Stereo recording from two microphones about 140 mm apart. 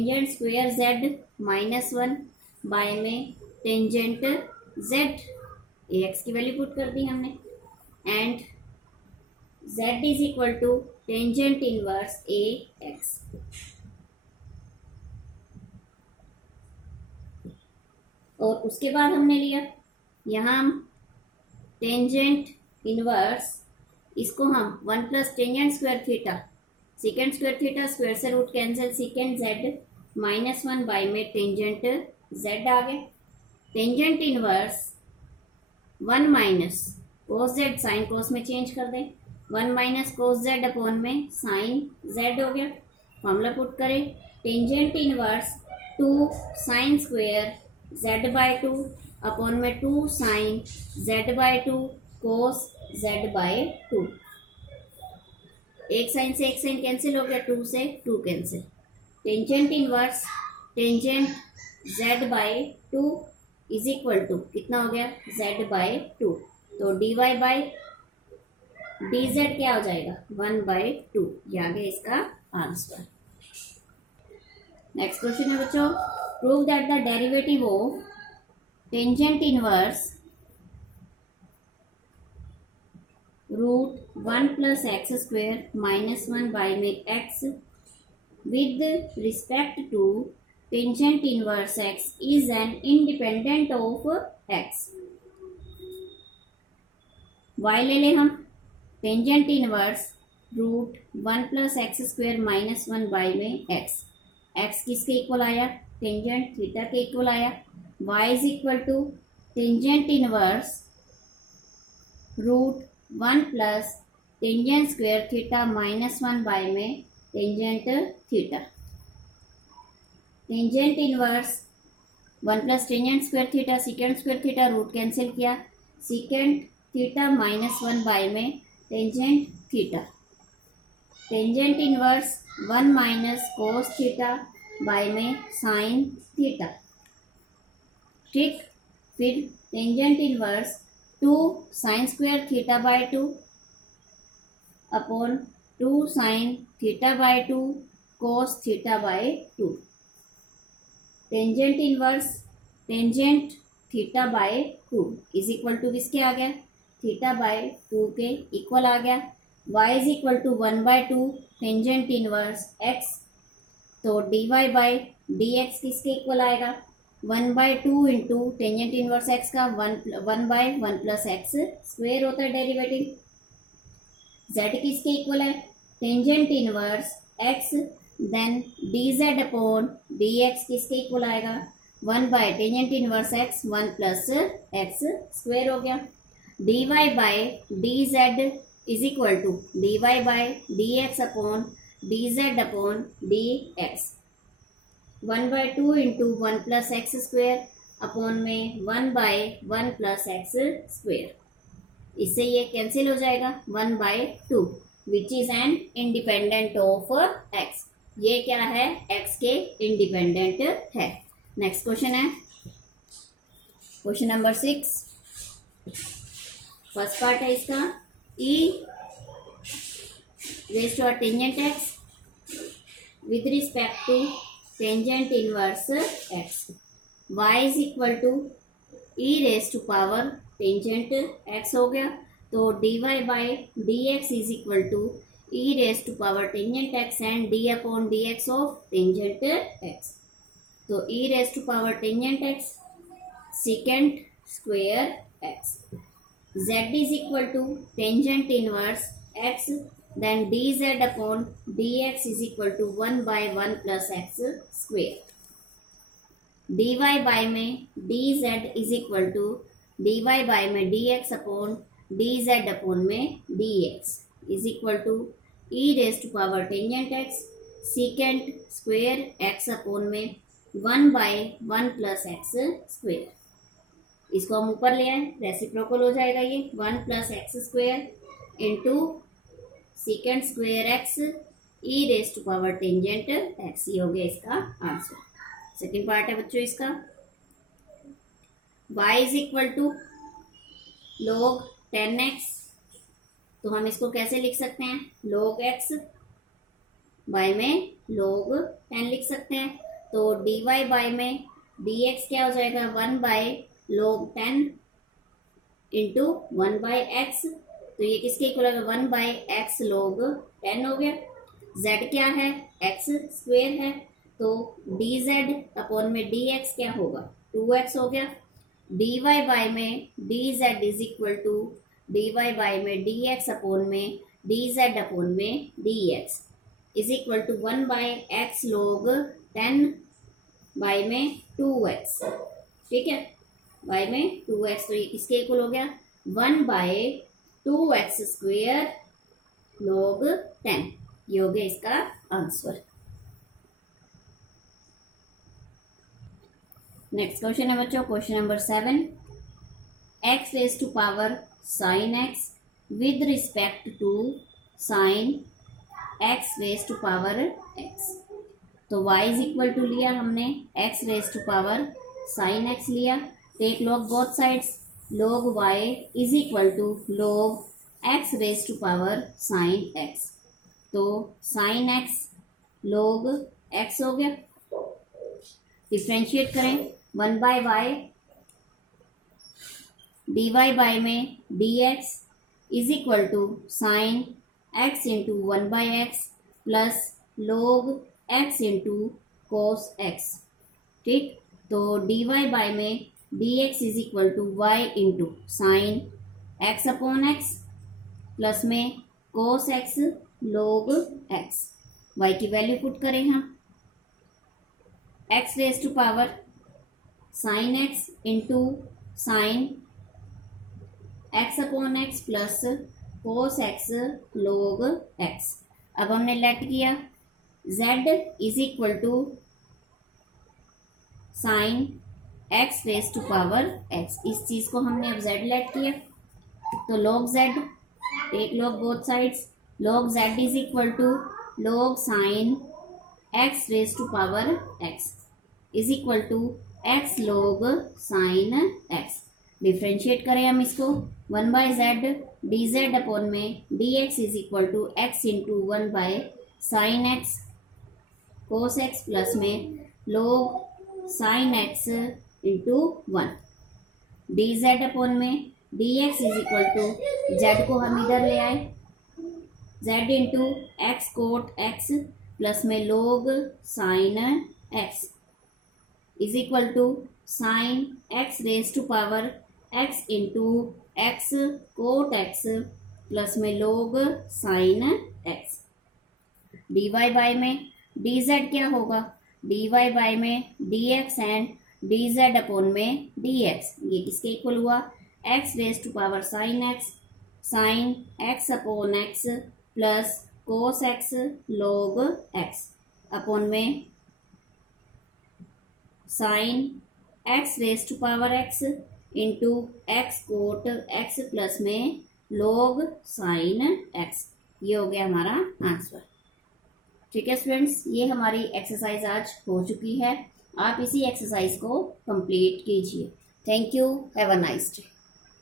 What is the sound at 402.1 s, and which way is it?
A woman's voice, 40° left (ahead or behind).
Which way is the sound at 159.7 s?
30° left (ahead or behind).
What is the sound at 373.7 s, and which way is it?
A woman's voice, 25° left (ahead or behind).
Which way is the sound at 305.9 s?
50° left (ahead or behind).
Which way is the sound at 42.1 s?
35° left (ahead or behind).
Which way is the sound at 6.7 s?
35° left (ahead or behind).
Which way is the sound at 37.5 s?
50° left (ahead or behind).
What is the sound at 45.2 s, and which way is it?
A woman's voice, 35° left (ahead or behind).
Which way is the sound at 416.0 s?
50° left (ahead or behind).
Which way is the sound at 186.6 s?
50° left (ahead or behind).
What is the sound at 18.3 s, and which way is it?
A woman's voice, 35° left (ahead or behind).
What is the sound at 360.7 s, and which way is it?
A woman's voice, 40° left (ahead or behind).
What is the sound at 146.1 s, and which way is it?
A woman's voice, 40° left (ahead or behind).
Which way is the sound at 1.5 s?
50° left (ahead or behind).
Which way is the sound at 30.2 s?
35° left (ahead or behind).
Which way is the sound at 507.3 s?
50° left (ahead or behind).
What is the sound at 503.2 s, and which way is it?
A woman's voice, 35° left (ahead or behind).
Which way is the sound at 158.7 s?
45° left (ahead or behind).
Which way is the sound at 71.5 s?
55° left (ahead or behind).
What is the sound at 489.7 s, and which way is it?
A woman's voice, 40° left (ahead or behind).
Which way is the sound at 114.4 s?
35° left (ahead or behind).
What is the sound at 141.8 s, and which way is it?
A woman's voice, 40° left (ahead or behind).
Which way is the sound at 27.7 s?
60° left (ahead or behind).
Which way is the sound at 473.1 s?
40° left (ahead or behind).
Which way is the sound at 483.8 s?
35° left (ahead or behind).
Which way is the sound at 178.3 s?
45° left (ahead or behind).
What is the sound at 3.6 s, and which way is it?
A woman's voice, 45° left (ahead or behind).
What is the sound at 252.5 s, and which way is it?
A woman's voice, 45° left (ahead or behind).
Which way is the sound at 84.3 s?
30° left (ahead or behind).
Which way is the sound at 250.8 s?
50° left (ahead or behind).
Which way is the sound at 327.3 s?
40° left (ahead or behind).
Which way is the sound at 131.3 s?
30° left (ahead or behind).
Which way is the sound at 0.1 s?
35° left (ahead or behind).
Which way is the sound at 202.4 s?
45° left (ahead or behind).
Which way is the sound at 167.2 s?
45° left (ahead or behind).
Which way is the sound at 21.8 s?
50° left (ahead or behind).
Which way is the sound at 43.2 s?
50° left (ahead or behind).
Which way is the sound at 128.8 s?
25° left (ahead or behind).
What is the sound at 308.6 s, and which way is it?
A woman's voice, 55° left (ahead or behind).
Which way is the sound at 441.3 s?
30° left (ahead or behind).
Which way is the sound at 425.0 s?
25° left (ahead or behind).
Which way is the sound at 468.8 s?
40° left (ahead or behind).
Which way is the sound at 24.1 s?
50° left (ahead or behind).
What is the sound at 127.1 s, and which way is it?
A woman's voice, 35° left (ahead or behind).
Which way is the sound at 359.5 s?
25° left (ahead or behind).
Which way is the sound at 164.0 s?
40° left (ahead or behind).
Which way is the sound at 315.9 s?
50° left (ahead or behind).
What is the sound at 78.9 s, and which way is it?
A woman's voice, 35° left (ahead or behind).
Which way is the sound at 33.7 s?
55° left (ahead or behind).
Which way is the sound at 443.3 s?
30° left (ahead or behind).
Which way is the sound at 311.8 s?
55° left (ahead or behind).